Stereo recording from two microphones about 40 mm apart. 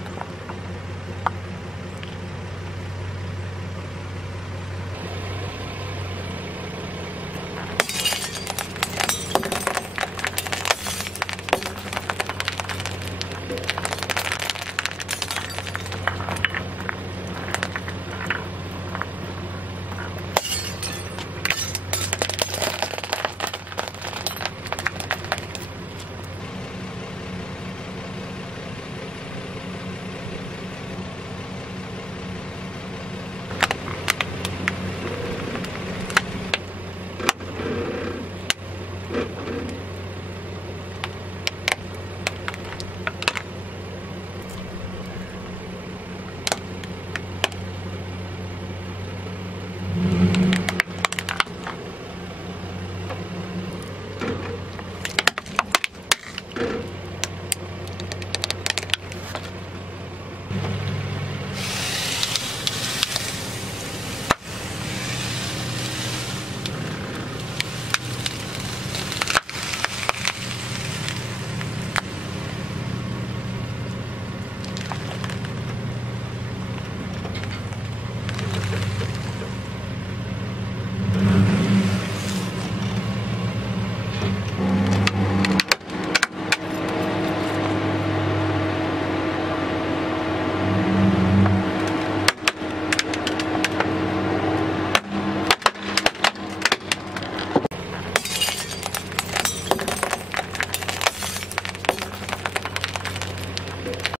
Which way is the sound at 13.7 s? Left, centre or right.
Centre.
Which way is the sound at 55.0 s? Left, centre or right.
Centre.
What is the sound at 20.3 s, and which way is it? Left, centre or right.
Breaking, right.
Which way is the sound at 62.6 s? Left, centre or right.
Centre.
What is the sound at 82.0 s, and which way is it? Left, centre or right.
Vehicle, centre.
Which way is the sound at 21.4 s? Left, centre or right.
Right.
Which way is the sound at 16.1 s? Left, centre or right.
Right.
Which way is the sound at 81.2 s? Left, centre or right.
Right.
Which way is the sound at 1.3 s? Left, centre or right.
Centre.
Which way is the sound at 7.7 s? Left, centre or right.
Centre.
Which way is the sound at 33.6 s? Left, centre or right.
Centre.